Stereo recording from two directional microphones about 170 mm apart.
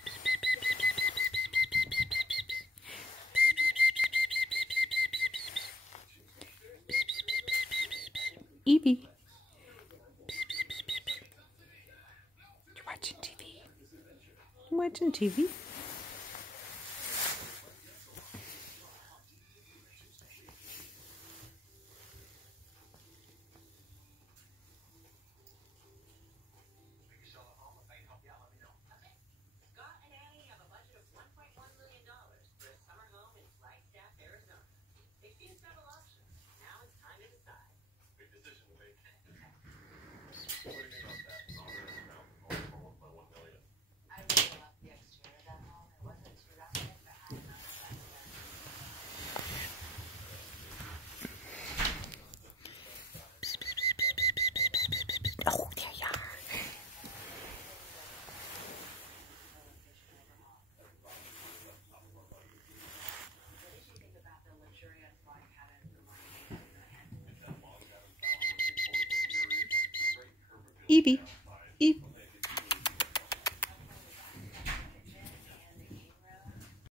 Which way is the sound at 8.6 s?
Centre (ahead or behind).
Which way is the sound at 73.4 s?
10° left (ahead or behind).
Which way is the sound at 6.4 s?
Centre (ahead or behind).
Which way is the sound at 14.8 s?
5° left (ahead or behind).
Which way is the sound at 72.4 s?
25° left (ahead or behind).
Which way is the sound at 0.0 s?
Centre (ahead or behind).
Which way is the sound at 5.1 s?
Centre (ahead or behind).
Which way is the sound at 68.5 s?
5° left (ahead or behind).